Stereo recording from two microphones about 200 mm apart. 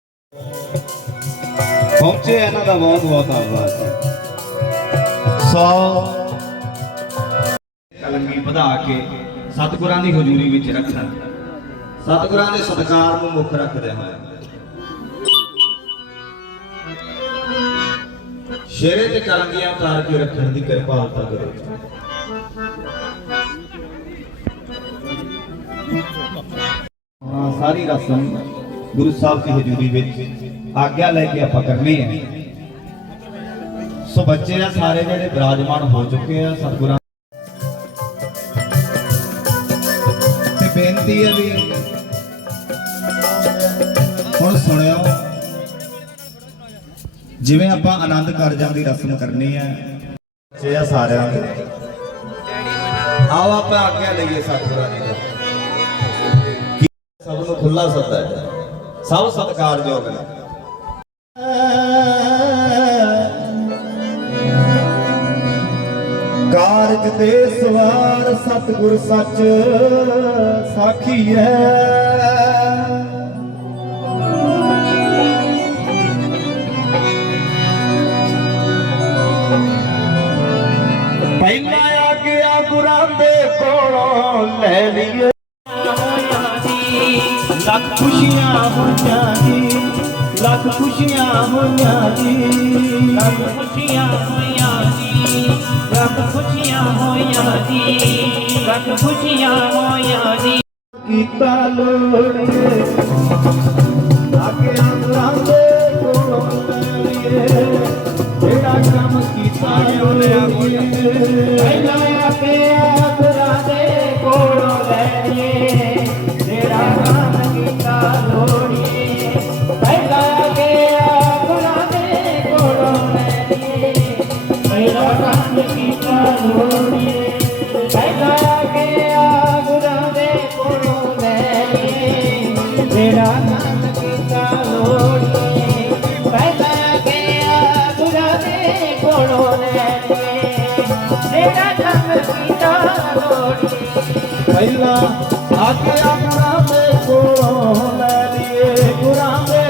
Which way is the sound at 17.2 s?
60° left (ahead or behind).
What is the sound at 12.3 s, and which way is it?
A man's voice, 60° left (ahead or behind).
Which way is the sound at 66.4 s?
50° right (ahead or behind).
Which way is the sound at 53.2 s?
50° right (ahead or behind).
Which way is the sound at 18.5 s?
60° left (ahead or behind).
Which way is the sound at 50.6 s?
55° right (ahead or behind).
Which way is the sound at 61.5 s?
40° right (ahead or behind).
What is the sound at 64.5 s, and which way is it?
Organ, 50° right (ahead or behind).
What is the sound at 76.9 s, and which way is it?
Music, 55° right (ahead or behind).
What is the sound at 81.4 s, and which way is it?
Music, 55° right (ahead or behind).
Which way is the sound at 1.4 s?
40° left (ahead or behind).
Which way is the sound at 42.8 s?
75° left (ahead or behind).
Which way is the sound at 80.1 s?
80° right.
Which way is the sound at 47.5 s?
65° left (ahead or behind).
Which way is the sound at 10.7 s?
50° left (ahead or behind).